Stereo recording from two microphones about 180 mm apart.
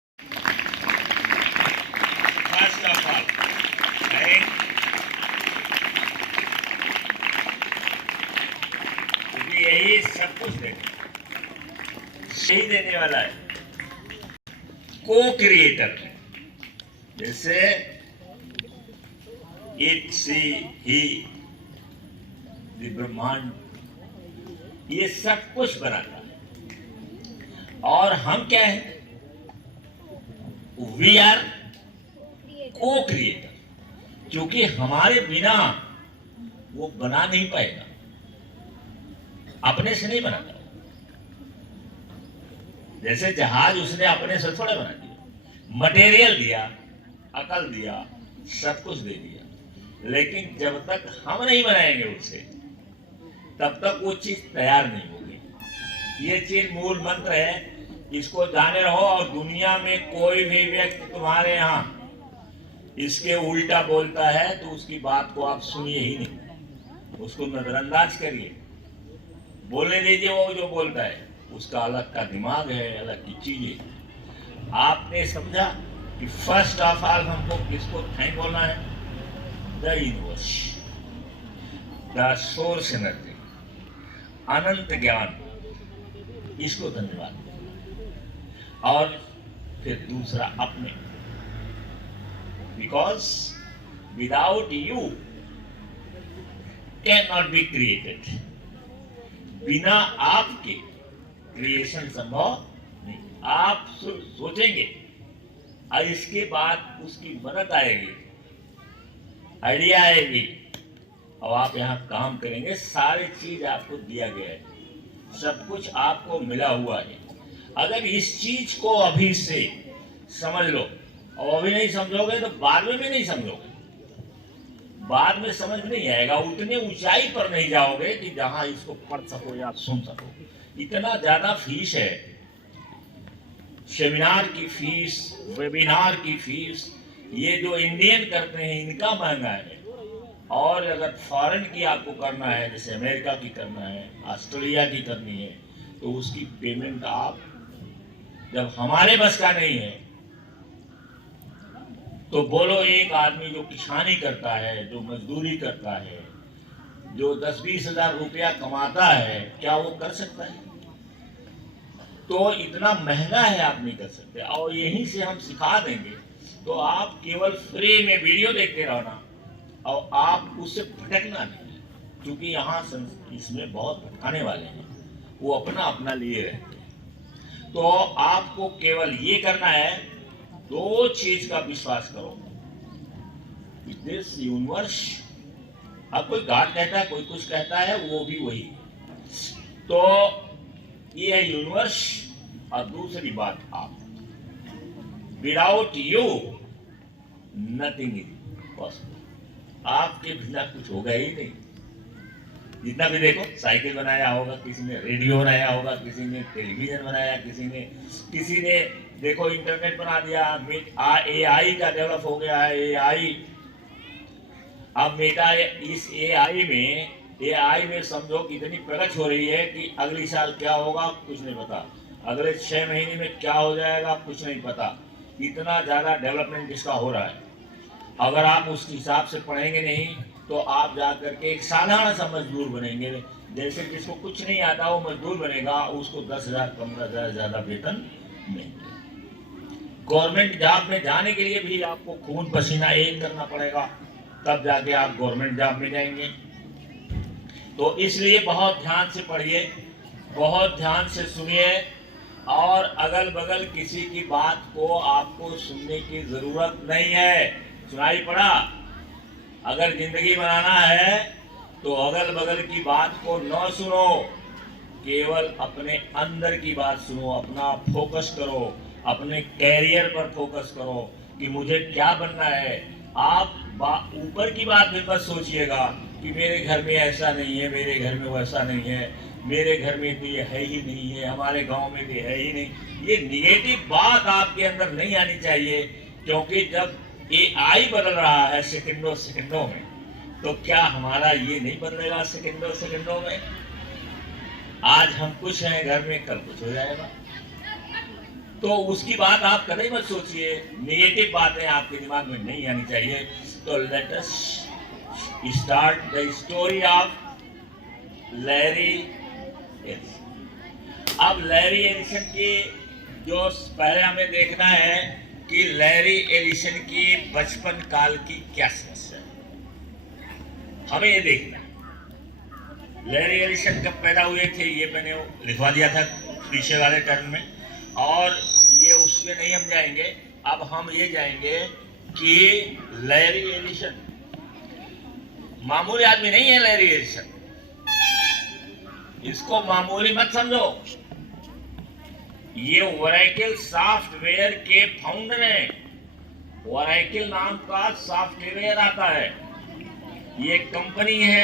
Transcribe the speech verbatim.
First of all, right? यही सब कुछ देने यही देने वाला है। को क्रिएटर जैसे इट सी ही ब्रह्मांड ये सब कुछ बनाता है और हम क्या है? वी आर को क्रिएटर, क्योंकि हमारे बिना वो बना नहीं पाएगा, अपने से नहीं बनाता। जैसे जहाज उसने अपने से थोड़ा बना दिया, मटेरियल दिया, अकल दिया, सब कुछ दे दिया, लेकिन जब तक हम नहीं बनाएंगे उसे तब तक वो चीज तैयार नहीं होगी। ये चीज मूल मंत्र है, इसको जाने रहो। और दुनिया में कोई भी व्यक्ति तुम्हारे यहाँ इसके उल्टा बोलता है तो उसकी बात को आप सुनिए ही नहीं, उसको नजरअंदाज करिए, बोलने दीजिए। वो जो बोलता है उसका अलग का दिमाग है, अलग की चीजें। आपने समझा कि फर्स्ट ऑफ ऑल हमको किसको थैंक बोलना है? The universe, the source energy, अनंत ज्ञान, इसको धन्यवाद। और फिर दूसरा अपने, because without you can not be created. बिना आपके क्रिएशन संभव नहीं। आप सोचेंगे और इसके बाद उसकी मदद आएगी, आइडिया आएगी और आप यहाँ काम करेंगे। सारी चीज आपको दिया गया है, सब कुछ आपको मिला हुआ है। अगर इस चीज को अभी से समझ लो और अभी नहीं समझोगे तो बाद में भी नहीं समझोगे, बाद में समझ में नहीं आएगा। उतने ऊंचाई पर नहीं जाओगे कि जहां इसको पढ़ सको या सुन सको। इतना ज्यादा फीस है, सेमिनार की फीस, वेबिनार की फीस, ये जो इंडियन करते हैं इनका महंगा है। और अगर फॉरेन की आपको करना है, जैसे अमेरिका की करना है, ऑस्ट्रेलिया की करनी है, तो उसकी पेमेंट आप, जब हमारे बस का नहीं है तो बोलो एक आदमी जो किसानी करता है, जो मजदूरी करता है, जो दस बीस हजार रुपया कमाता है, क्या वो कर सकता है? तो इतना महंगा है, आप नहीं कर सकते। और यहीं से हम सिखा देंगे तो आप केवल फ्री में वीडियो देखते रहना और आप उससे भटकना नहीं, क्योंकि यहाँ इसमें बहुत भटकाने वाले हैं, वो अपना अपना लिए रहते हैं। तो आपको केवल ये करना है, दो चीज का विश्वास करो, दिस यूनिवर्स अब कोई घाट कहता है, कोई कुछ कहता है, वो भी वही। तो ये है यूनिवर्स। और दूसरी बात, आप without you nothing is possible. आपके बिना कुछ होगा ही नहीं। जितना भी देखो, साइकिल बनाया होगा किसी ने, रेडियो बनाया होगा किसी ने, टेलीविजन बनाया किसी ने, किसी ने देखो इंटरनेट बना दिया, ए आई का डेवलप हो गया है ए आई। अब मेटा इस ए आई में ए आई में समझो इतनी प्रगति हो रही है कि अगले साल क्या होगा कुछ नहीं पता, अगले छह महीने में क्या हो जाएगा कुछ नहीं पता। इतना ज़्यादा डेवलपमेंट इसका हो रहा है। अगर आप उस हिसाब से पढ़ेंगे नहीं तो आप जा करके एक साधारण सा मजदूर बनेंगे। जैसे जिसको कुछ नहीं आता वो मजदूर बनेगा, उसको दस हजार पंद्रह हजार ज़्यादा वेतन मिलेगा। गवर्नमेंट जॉब में जाने के लिए भी आपको खून पसीना एक करना पड़ेगा, तब जाके आप गवर्नमेंट जॉब में जाएंगे। तो इसलिए बहुत ध्यान से पढ़िए, बहुत ध्यान से सुनिए, और अगल बगल किसी की बात को आपको सुनने की जरूरत नहीं है। सुनाई पड़ा? अगर जिंदगी बनाना है तो अगल बगल की बात को न सुनो, केवल अपने अंदर की बात सुनो। अपना फोकस करो, अपने कैरियर पर फोकस करो कि मुझे क्या बनना है। आप ऊपर की बात भी मत सोचिएगा कि मेरे घर में ऐसा नहीं है, मेरे घर में वैसा नहीं है, मेरे घर में तो ये है ही नहीं है, हमारे गांव में तो है ही नहीं। ये निगेटिव बात आपके अंदर नहीं आनी चाहिए, क्योंकि जब ए आई बदल रहा है सेकंडों सेकंडों में, तो क्या हमारा ये नहीं बदलेगा सेकंडों सेकंडों में? आज हम कुछ हैं घर में, कल कुछ हो जाएगा। तो उसकी बात आप कभी मत सोचिए, निगेटिव बातें आपके दिमाग में नहीं आनी चाहिए। तो let us start the story of Larry Ellison. अब लैरी एलिसन की जो पहले हमें देखना है कि लैरी एलिसन की बचपन काल की क्या समस्या है, हमें ये देखना है। लैरी एलिसन कब पैदा हुए थे ये मैंने लिखवा दिया था पीछे वाले टर्न में, और ये उसमें नहीं हम जाएंगे। अब हम ये जाएंगे कि लैरी एलिसन मामूली आदमी नहीं है। लैरी एलिसन, इसको मामूली मत समझो। ये ओरेकल सॉफ्टवेयर के फाउंडर हैं। ओरेकल नाम का सॉफ्टवेयर आता है, ये कंपनी है।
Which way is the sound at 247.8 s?
30° left (ahead or behind).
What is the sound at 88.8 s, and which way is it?
A man's voice, 30° left (ahead or behind).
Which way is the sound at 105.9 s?
30° left (ahead or behind).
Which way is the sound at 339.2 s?
35° left (ahead or behind).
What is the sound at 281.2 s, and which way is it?
A man's voice, 30° left (ahead or behind).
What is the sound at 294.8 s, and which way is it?
A man's voice, 30° left (ahead or behind).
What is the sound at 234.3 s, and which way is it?
A man's voice, 35° left (ahead or behind).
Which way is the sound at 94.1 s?
30° left (ahead or behind).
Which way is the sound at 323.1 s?
45° left (ahead or behind).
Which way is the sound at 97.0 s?
30° left (ahead or behind).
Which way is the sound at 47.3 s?
30° left (ahead or behind).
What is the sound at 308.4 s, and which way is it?
A man's voice, 30° left (ahead or behind).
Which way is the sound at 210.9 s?
30° left (ahead or behind).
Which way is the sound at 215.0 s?
35° left (ahead or behind).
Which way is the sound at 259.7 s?
35° left (ahead or behind).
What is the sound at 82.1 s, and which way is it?
A man's voice, 30° left (ahead or behind).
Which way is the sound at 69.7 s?
30° left (ahead or behind).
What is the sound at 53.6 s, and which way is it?
A man's voice, 30° left (ahead or behind).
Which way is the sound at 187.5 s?
30° left (ahead or behind).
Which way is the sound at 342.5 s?
55° left (ahead or behind).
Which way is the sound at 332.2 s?
25° left (ahead or behind).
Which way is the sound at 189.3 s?
30° left (ahead or behind).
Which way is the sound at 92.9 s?
30° left (ahead or behind).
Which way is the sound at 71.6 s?
30° left (ahead or behind).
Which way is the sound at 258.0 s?
30° left (ahead or behind).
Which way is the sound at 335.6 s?
25° left (ahead or behind).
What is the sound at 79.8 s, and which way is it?
A man's voice, 30° left (ahead or behind).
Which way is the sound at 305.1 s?
35° left (ahead or behind).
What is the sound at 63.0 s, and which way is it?
A man's voice, 30° left (ahead or behind).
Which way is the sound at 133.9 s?
30° left (ahead or behind).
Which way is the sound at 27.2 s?
30° left (ahead or behind).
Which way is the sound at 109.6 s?
30° left (ahead or behind).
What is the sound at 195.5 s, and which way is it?
A man's voice, 35° left (ahead or behind).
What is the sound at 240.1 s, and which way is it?
A man's voice, 30° left (ahead or behind).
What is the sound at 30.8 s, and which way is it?
A man's voice, 30° left (ahead or behind).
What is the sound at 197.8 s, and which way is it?
A man's voice, 35° left (ahead or behind).